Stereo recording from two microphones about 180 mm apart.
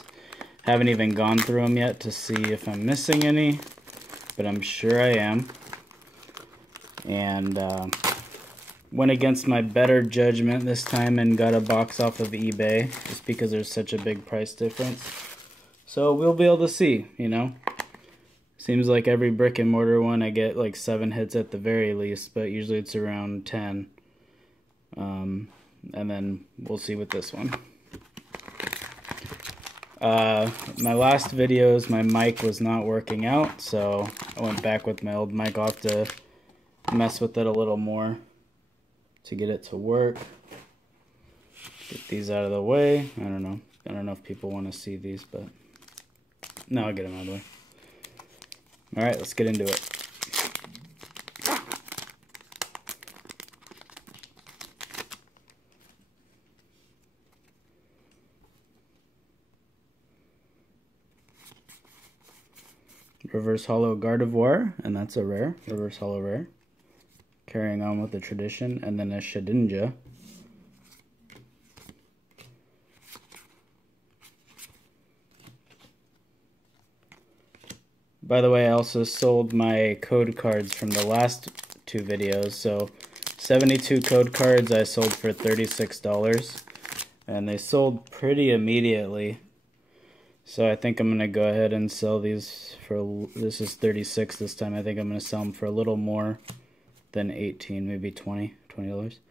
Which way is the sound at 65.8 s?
Centre (ahead or behind).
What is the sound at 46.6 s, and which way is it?
Speech, centre (ahead or behind).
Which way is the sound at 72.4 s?
35° right (ahead or behind).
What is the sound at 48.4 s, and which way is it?
Crumpling, centre (ahead or behind).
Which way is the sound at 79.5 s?
Centre (ahead or behind).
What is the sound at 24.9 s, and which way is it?
Speech, centre (ahead or behind).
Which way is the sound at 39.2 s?
25° right (ahead or behind).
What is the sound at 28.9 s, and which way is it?
Speech, 5° right (ahead or behind).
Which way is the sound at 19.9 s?
5° right (ahead or behind).